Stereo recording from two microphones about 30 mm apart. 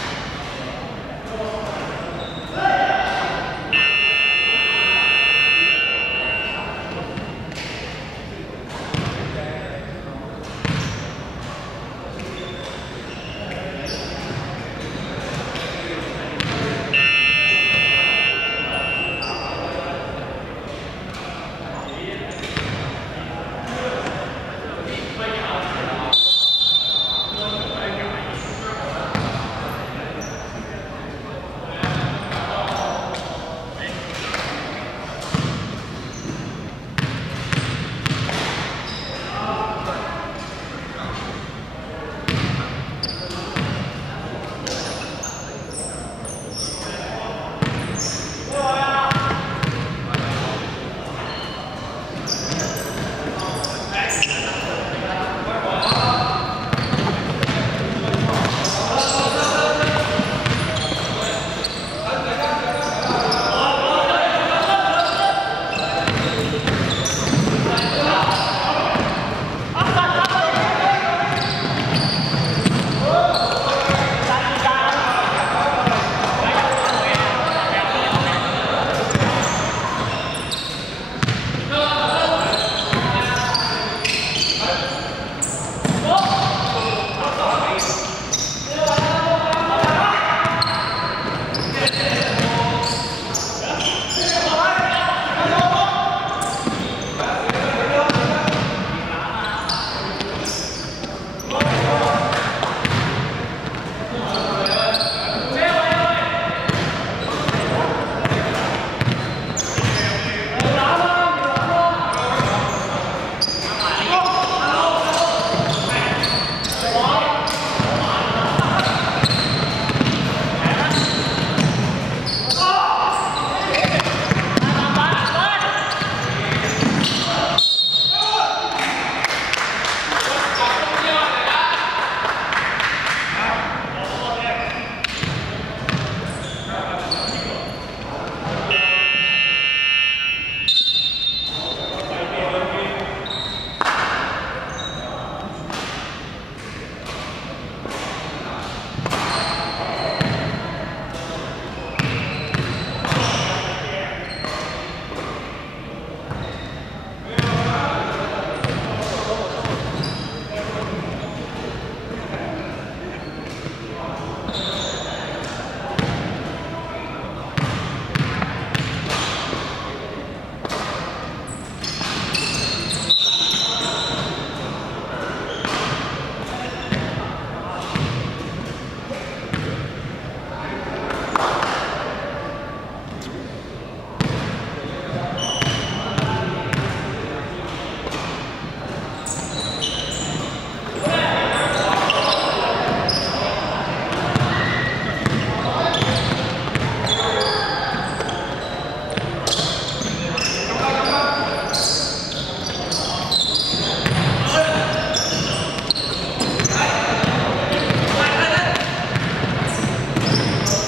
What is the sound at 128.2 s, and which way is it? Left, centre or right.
Basketball bounce, centre.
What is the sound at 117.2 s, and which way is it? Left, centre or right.
Basketball bounce, centre.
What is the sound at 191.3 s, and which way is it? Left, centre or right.
Basketball bounce, centre.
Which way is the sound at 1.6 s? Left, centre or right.
Centre.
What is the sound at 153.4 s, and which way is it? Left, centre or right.
Basketball bounce, centre.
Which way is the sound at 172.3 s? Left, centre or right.
Centre.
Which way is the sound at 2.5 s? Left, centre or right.
Centre.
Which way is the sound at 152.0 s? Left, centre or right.
Centre.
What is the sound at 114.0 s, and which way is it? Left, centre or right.
Basketball bounce, centre.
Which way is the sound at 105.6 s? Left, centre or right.
Centre.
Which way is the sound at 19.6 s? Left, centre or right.
Centre.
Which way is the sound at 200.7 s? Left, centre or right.
Centre.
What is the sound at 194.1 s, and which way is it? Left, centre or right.
Basketball bounce, centre.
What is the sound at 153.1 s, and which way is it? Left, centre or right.
Basketball bounce, centre.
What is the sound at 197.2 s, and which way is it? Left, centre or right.
Basketball bounce, centre.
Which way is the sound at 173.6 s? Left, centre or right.
Centre.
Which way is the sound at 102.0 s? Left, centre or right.
Centre.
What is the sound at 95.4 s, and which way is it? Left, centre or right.
Basketball bounce, centre.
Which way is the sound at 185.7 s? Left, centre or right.
Centre.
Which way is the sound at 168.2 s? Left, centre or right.
Centre.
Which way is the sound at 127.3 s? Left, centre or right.
Centre.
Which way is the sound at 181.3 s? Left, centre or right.
Centre.